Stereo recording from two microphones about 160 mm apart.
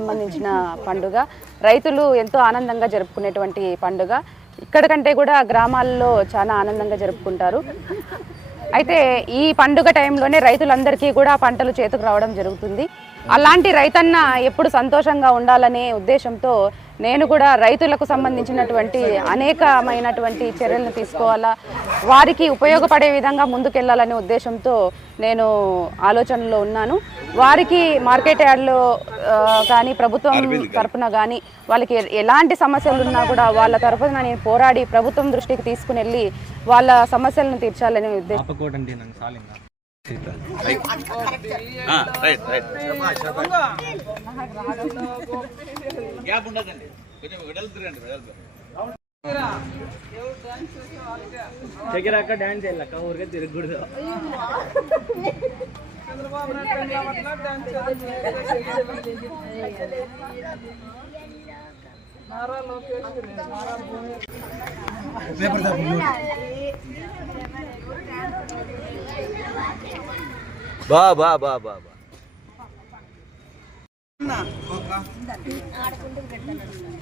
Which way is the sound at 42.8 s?
30° right (ahead or behind).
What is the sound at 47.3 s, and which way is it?
Speech, 70° right (ahead or behind).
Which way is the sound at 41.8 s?
45° right (ahead or behind).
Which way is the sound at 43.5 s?
10° left (ahead or behind).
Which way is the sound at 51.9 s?
55° left (ahead or behind).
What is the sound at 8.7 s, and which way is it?
A woman's voice, centre (ahead or behind).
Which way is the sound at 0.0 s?
Centre (ahead or behind).